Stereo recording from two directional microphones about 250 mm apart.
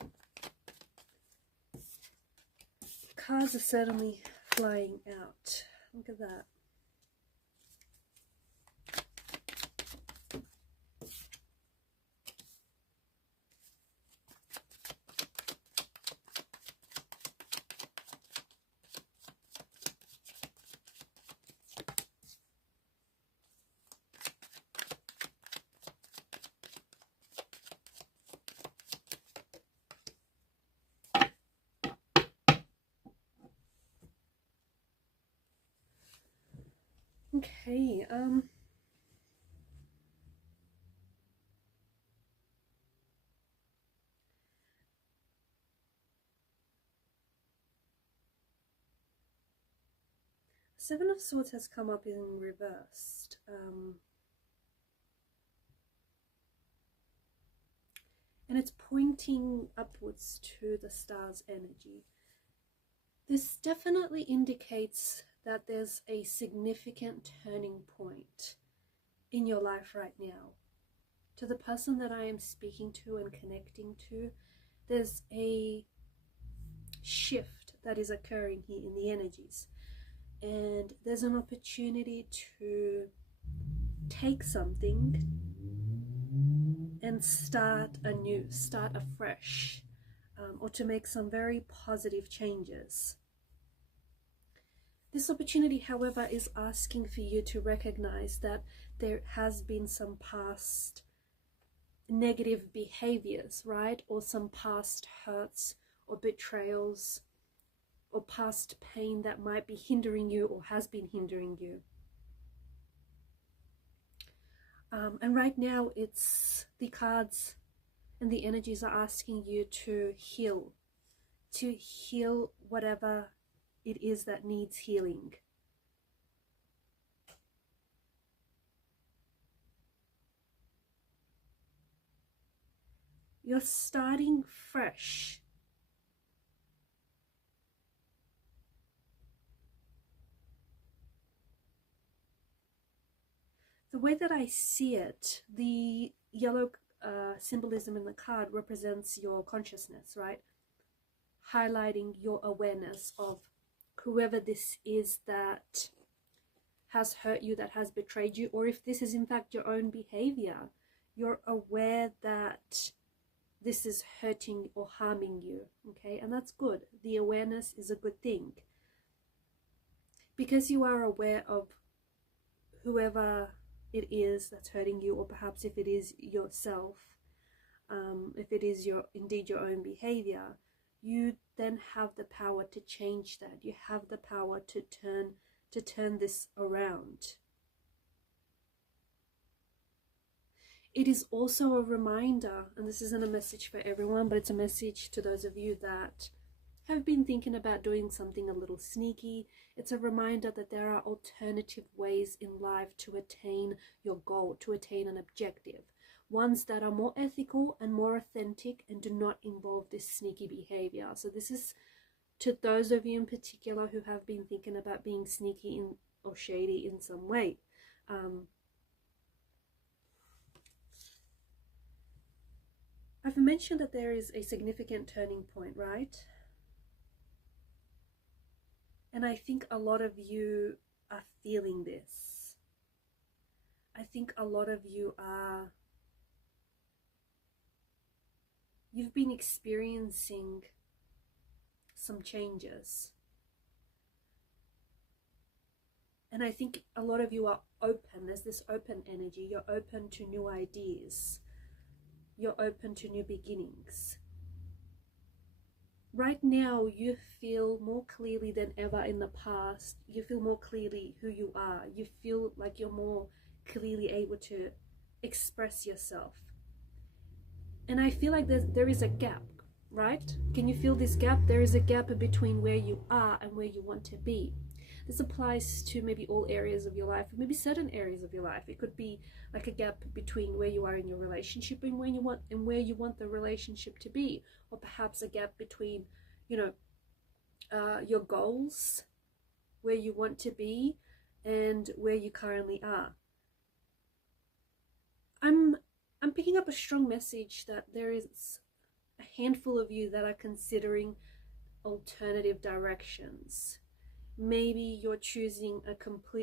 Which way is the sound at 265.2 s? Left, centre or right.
Right.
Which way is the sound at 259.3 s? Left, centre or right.
Right.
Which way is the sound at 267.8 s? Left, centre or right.
Right.